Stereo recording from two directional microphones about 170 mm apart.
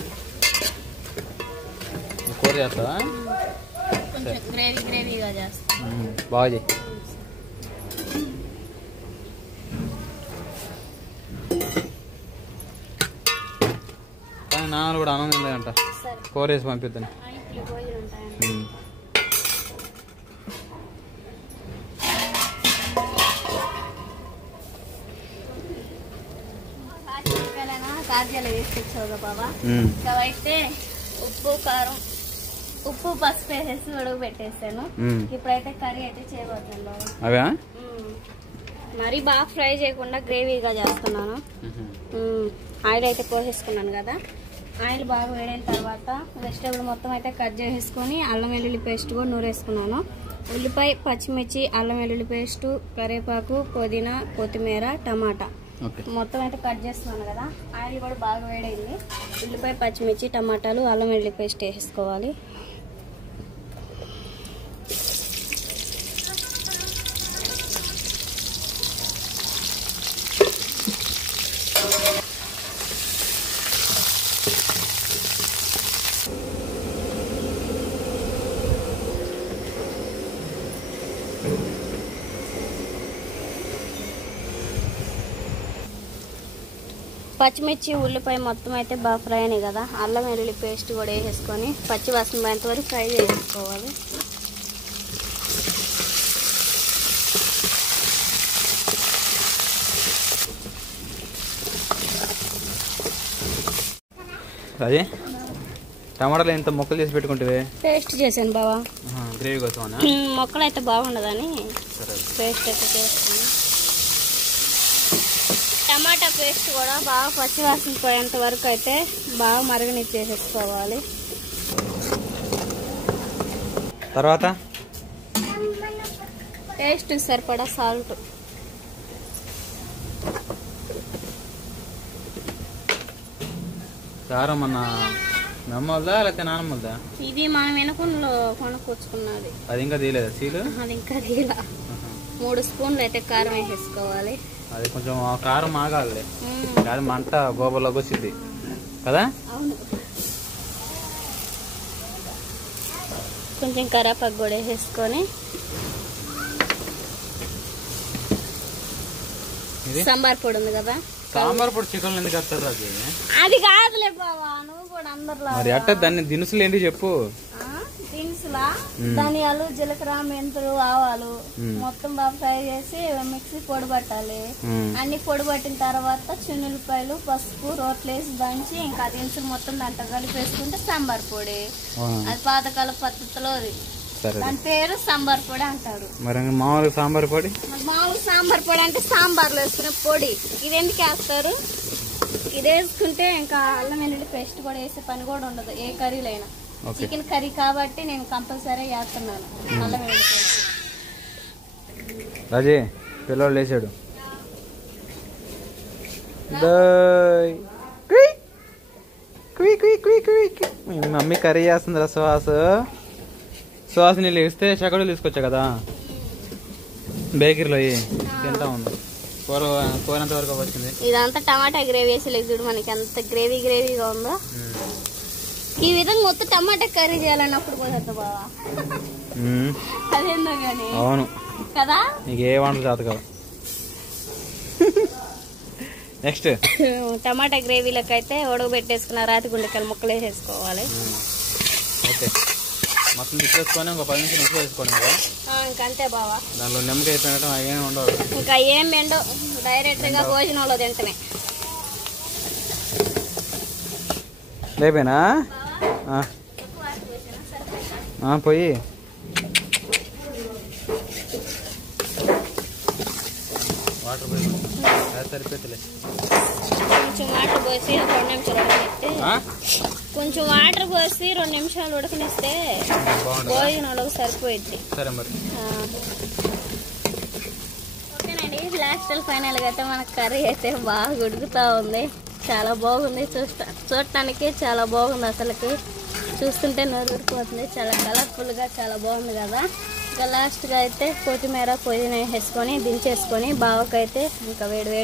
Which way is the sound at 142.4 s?
60° right (ahead or behind).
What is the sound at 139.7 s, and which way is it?
Speech, 5° left (ahead or behind).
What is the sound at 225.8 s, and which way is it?
Speech, 40° right (ahead or behind).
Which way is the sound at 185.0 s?
Centre (ahead or behind).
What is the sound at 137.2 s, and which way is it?
A woman's voice, 80° right.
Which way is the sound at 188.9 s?
20° right (ahead or behind).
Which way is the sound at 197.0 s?
5° right (ahead or behind).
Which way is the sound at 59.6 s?
90° right.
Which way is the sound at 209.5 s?
5° right (ahead or behind).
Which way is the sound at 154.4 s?
25° right (ahead or behind).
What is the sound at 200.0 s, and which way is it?
Speech, 50° right (ahead or behind).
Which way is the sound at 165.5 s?
15° right (ahead or behind).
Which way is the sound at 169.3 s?
40° right (ahead or behind).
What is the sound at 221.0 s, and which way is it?
A woman's voice, 25° right (ahead or behind).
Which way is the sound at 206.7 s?
10° right (ahead or behind).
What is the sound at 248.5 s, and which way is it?
A woman's voice, 45° right (ahead or behind).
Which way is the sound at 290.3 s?
25° right (ahead or behind).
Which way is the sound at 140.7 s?
75° right (ahead or behind).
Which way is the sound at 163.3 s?
35° right (ahead or behind).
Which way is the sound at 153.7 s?
35° right (ahead or behind).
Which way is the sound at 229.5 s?
10° right (ahead or behind).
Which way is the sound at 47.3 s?
55° right (ahead or behind).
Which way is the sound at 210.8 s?
5° right (ahead or behind).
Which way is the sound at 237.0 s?
40° right (ahead or behind).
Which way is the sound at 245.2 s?
50° right (ahead or behind).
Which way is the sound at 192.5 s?
60° right (ahead or behind).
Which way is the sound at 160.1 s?
60° right (ahead or behind).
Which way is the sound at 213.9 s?
10° right (ahead or behind).